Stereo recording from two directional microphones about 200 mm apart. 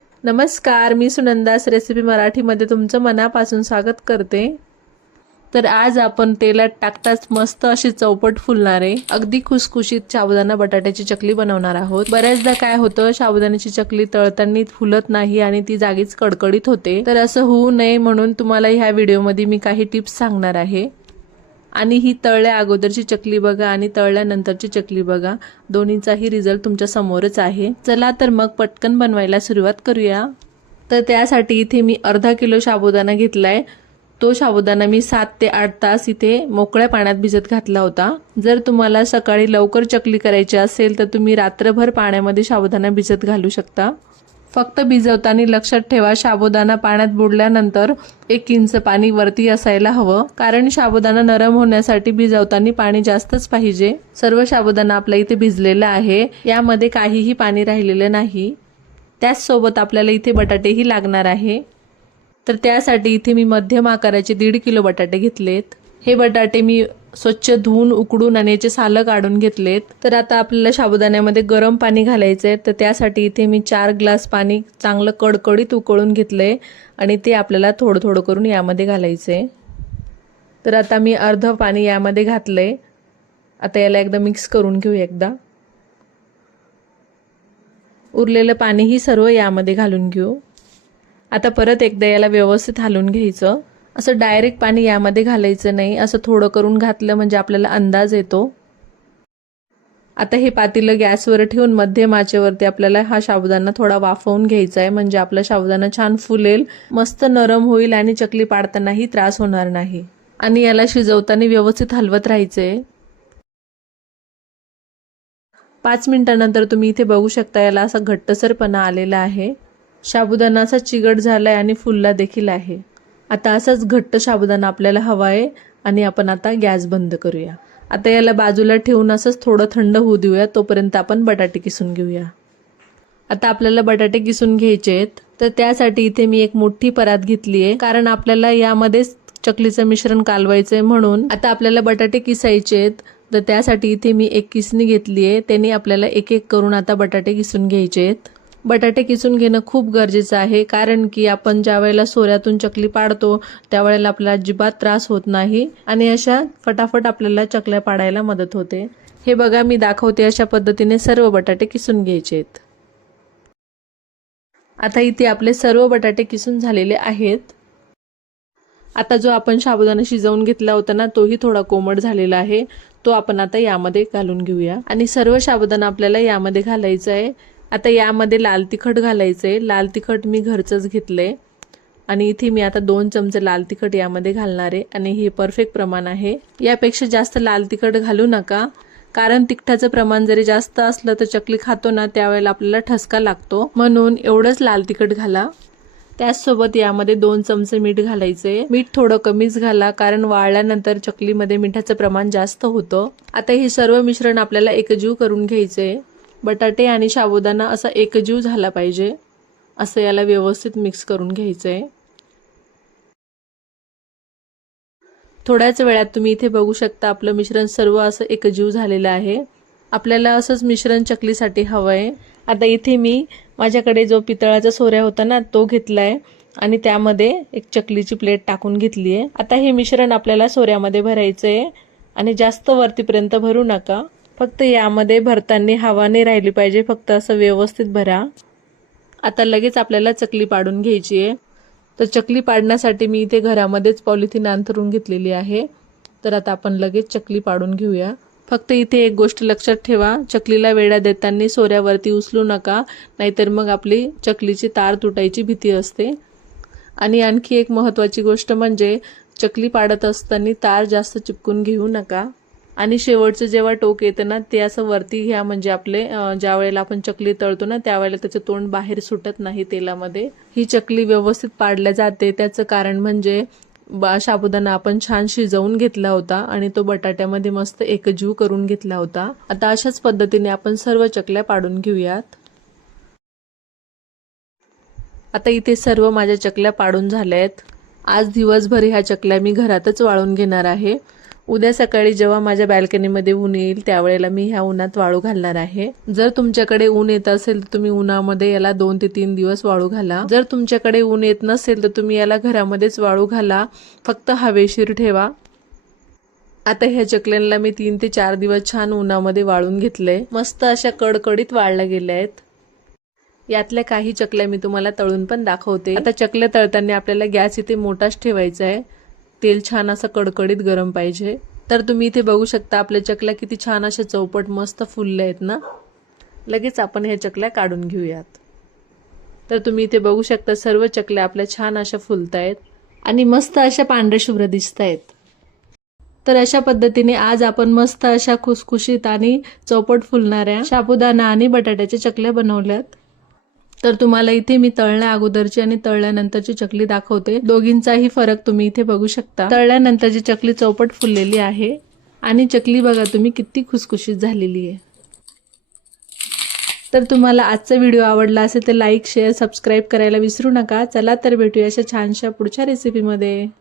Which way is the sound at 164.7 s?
40° right (ahead or behind).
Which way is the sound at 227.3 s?
40° right (ahead or behind).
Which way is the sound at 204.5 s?
45° right (ahead or behind).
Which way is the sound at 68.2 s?
50° right (ahead or behind).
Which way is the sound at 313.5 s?
40° right (ahead or behind).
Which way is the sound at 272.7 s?
35° right (ahead or behind).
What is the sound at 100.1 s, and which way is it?
Speech, 45° right (ahead or behind).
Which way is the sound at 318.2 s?
35° right (ahead or behind).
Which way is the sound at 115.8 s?
45° right (ahead or behind).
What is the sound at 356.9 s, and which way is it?
Speech, 45° right (ahead or behind).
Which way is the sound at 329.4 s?
35° right (ahead or behind).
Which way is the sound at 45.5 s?
50° right (ahead or behind).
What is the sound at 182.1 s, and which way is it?
Speech, 50° right (ahead or behind).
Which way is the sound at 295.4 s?
40° right (ahead or behind).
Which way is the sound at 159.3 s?
50° right (ahead or behind).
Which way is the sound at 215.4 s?
35° right (ahead or behind).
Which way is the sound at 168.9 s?
40° right (ahead or behind).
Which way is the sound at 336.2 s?
40° right (ahead or behind).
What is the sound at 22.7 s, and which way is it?
A woman's voice, 50° right (ahead or behind).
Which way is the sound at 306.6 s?
40° right (ahead or behind).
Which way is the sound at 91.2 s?
55° right (ahead or behind).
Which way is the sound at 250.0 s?
45° right (ahead or behind).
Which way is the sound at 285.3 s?
45° right (ahead or behind).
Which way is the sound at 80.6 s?
40° right (ahead or behind).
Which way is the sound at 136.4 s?
45° right (ahead or behind).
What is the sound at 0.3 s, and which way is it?
A woman's voice, 45° right (ahead or behind).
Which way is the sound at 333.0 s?
45° right (ahead or behind).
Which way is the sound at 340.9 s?
45° right (ahead or behind).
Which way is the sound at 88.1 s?
45° right (ahead or behind).